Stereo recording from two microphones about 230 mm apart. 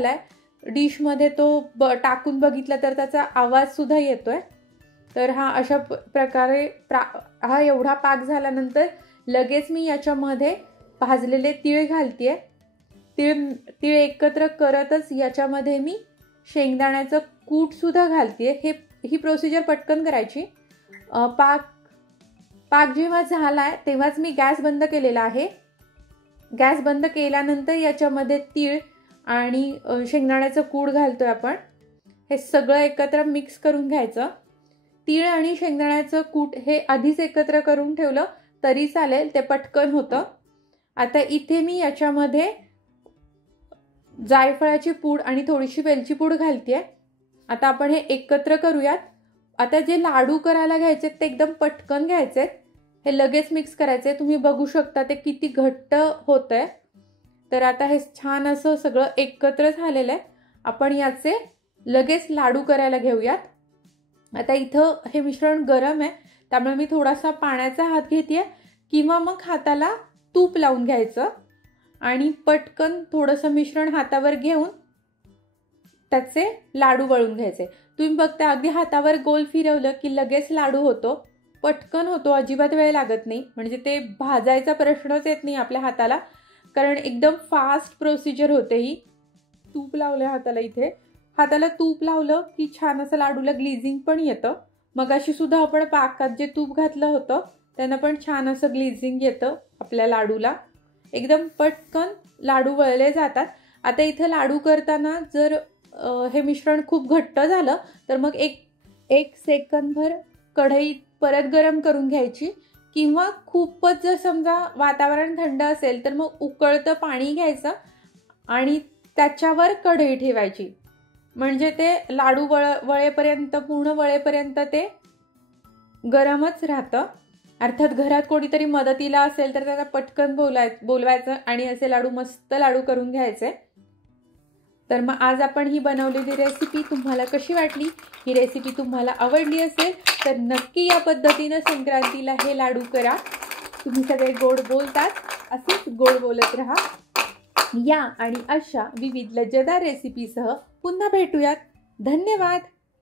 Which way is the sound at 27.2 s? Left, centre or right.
Centre.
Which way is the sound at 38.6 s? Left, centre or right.
Centre.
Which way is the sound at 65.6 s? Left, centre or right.
Left.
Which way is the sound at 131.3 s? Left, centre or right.
Left.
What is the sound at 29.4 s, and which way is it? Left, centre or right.
A woman's voice, centre.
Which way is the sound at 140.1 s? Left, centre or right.
Centre.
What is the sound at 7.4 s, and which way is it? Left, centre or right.
A woman's voice, centre.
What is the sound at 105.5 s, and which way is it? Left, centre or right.
Speech, centre.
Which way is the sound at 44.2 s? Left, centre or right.
Centre.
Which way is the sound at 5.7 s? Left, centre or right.
Centre.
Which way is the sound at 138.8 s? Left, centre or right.
Left.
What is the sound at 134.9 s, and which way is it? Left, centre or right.
A woman's voice, left.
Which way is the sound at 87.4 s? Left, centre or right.
Left.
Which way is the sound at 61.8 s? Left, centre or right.
Left.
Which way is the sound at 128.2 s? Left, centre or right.
Left.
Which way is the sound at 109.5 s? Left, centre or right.
Left.